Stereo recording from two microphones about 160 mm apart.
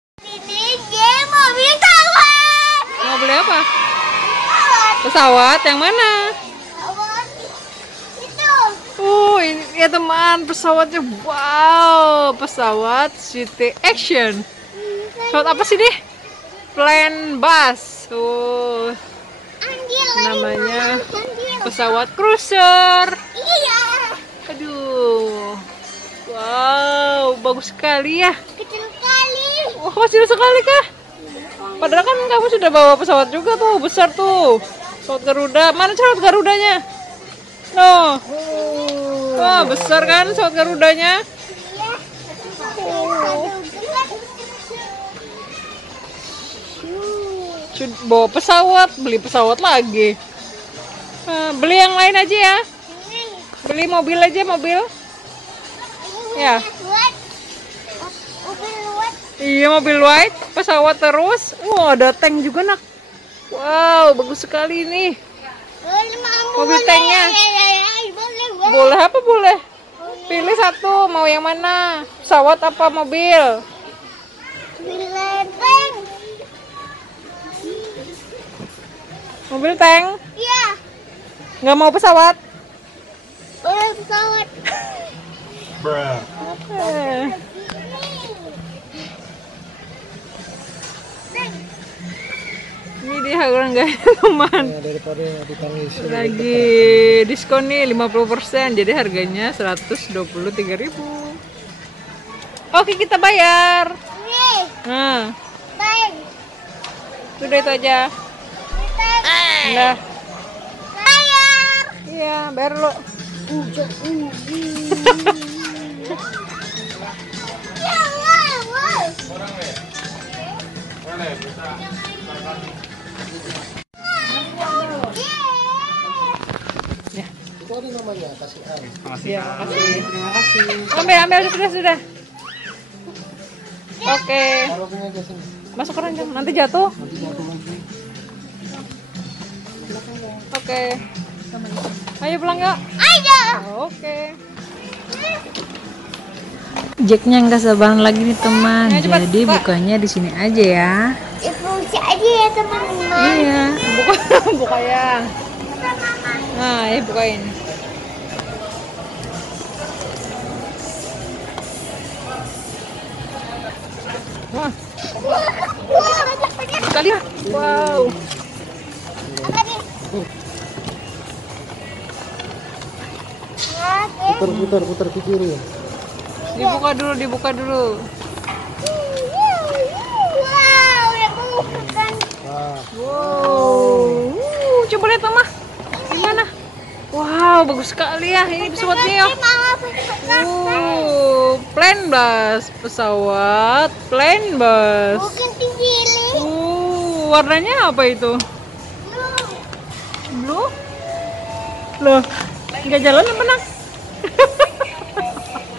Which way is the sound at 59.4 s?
Centre (ahead or behind).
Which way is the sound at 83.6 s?
20° left (ahead or behind).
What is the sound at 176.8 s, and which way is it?
Speech, 5° right (ahead or behind).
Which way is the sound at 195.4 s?
30° left (ahead or behind).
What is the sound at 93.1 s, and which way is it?
Speech, 5° left (ahead or behind).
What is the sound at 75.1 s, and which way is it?
Child singing, 5° left (ahead or behind).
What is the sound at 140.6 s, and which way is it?
Speech, 5° right (ahead or behind).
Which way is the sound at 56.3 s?
10° right (ahead or behind).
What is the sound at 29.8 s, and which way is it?
Speech, 10° right (ahead or behind).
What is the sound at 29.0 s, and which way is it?
Child singing, 30° right (ahead or behind).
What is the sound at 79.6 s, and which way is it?
Speech, 10° right (ahead or behind).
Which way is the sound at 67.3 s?
40° left (ahead or behind).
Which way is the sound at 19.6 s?
30° right (ahead or behind).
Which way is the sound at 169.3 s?
10° right (ahead or behind).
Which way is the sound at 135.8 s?
10° right (ahead or behind).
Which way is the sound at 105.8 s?
10° right (ahead or behind).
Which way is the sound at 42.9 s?
15° right (ahead or behind).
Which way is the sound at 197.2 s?
5° right (ahead or behind).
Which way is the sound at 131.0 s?
10° right (ahead or behind).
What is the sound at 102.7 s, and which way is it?
Speech, centre (ahead or behind).